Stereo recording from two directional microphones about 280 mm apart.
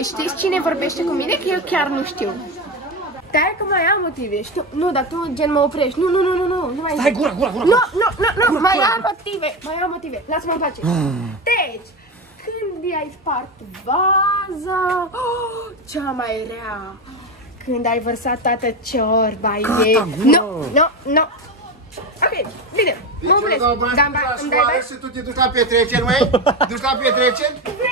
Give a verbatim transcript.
Știți cine vorbește cu mine? Că eu chiar nu știu. Dar că mai am motive, știu. Nu, dar tu gen mă oprești. Nu, nu, nu, nu, nu, nu mai... Stai, gura, gura, gura. Nu, nu, nu, nu, mai am motive, mai am motive. Lasă-mă în pace. Deci, când i-ai spart vaza, oh, cea mai rea. Când ai vărsat toată ciorba ei. Nu, nu, nu. Ok, bine, mă opresc. Îmi dai bani? Și tu te duci la petreceri, măi? Duci la petreceri?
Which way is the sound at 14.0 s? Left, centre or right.
Left.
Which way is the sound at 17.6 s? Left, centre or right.
Left.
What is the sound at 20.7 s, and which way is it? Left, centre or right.
A woman's voice, left.